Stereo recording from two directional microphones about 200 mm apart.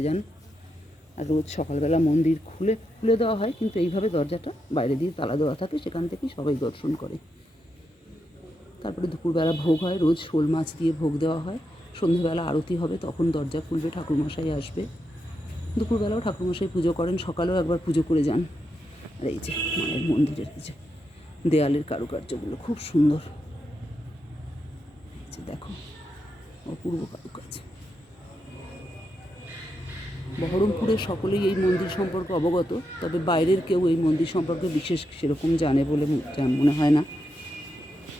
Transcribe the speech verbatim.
যান। আর রোজ সকালবেলা মন্দির খুলে খুলে দেওয়া হয়, কিন্তু এইভাবে দরজাটা বাইরে দিয়ে তালা দেওয়া থাকে, সেখান থেকেই সবাই দর্শন করে। তারপরে দুপুরবেলা ভোগ হয়, রোজ শোল মাছ দিয়ে ভোগ দেওয়া হয়। সন্ধেবেলা আরতি হবে, তখন দরজা খুলবে, ঠাকুরমশাই আসবে। দুপুরবেলাও ঠাকুরমশাই পুজো করেন, সকালেও একবার পুজো করে যান। আর এই যে মায়ের মন্দিরের এই যে দেয়ালের কারুকার্যগুলো খুব সুন্দর, এই যে দেখো অপূর্ব কারুকাজ। বহরমপুরের সকলেই এই মন্দির সম্পর্কে অবগত, তবে বাইরের কেউ এই মন্দির সম্পর্কে বিশেষ সেরকম জানে বলে মনে হয় না।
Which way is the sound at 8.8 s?
25° left (ahead or behind).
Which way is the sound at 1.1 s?
35° left (ahead or behind).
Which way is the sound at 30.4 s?
25° left (ahead or behind).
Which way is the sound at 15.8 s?
25° left (ahead or behind).